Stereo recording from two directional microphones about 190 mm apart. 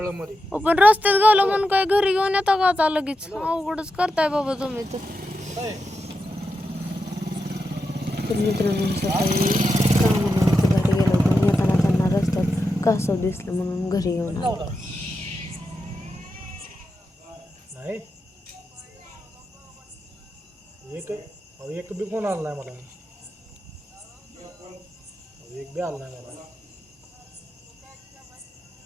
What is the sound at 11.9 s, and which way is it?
Vehicle, 15° left (ahead or behind).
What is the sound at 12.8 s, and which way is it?
Speech, 15° left (ahead or behind).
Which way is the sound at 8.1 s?
60° right (ahead or behind).